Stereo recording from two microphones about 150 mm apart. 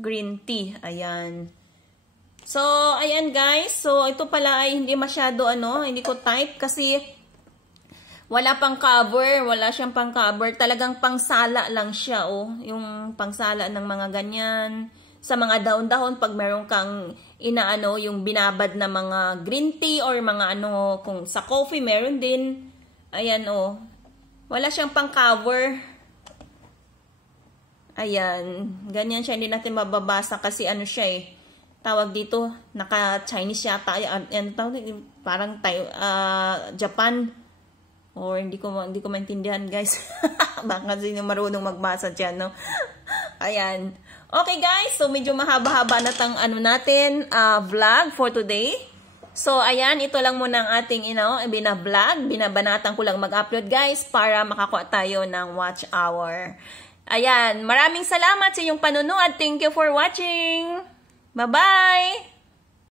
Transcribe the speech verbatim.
green tea. Ayan. So, ayan guys. So, ito pala ay hindi masyado ano, hindi ko type kasi wala pang cover. Wala siyang pang cover. Talagang pangsala lang siya, oh. Yung pangsala ng mga ganyan. Sa mga dahon-dahon, pag meron kang inaano, yung binabad na mga green tea or mga ano, kung sa coffee, meron din. Ayan, oh. Wala siyang pang cover. Ayan. Ganyan siya. Hindi natin mababasa kasi ano siya eh. Tawag dito, naka-Chinese yata. Yan, parang tayo, uh, Japan. Or hindi ko hindi ko maintindihan, guys. Baka sino marunong magbasa diyan, no? Ayan. Okay, guys. So medyo mahaba-haba na tang ano natin, uh, vlog for today. So ayan, ito lang muna ang ating, you know, bina-vlog. Binabanatan ko lang mag-upload, guys, para makakuha tayo ng watch hour. Ayan, maraming salamat sa inyong panonood. Thank you for watching. Bye-bye!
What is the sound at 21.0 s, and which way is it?
A woman's voice, 35° left (ahead or behind).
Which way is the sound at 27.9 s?
20° left (ahead or behind).